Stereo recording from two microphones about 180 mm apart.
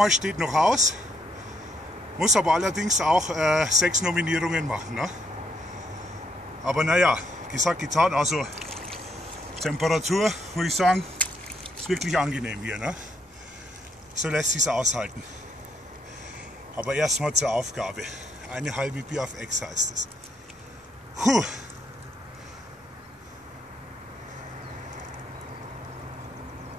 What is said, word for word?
Steht noch aus, muss aber allerdings auch äh, sechs Nominierungen machen. Ne? Aber naja, gesagt, getan, also Temperatur, muss ich sagen, ist wirklich angenehm hier. Ne? So lässt sich es aushalten. Aber erstmal zur Aufgabe. Eine halbe Bier auf Ex heißt es. Puh.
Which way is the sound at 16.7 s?
5° right (ahead or behind).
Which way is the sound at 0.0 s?
5° right (ahead or behind).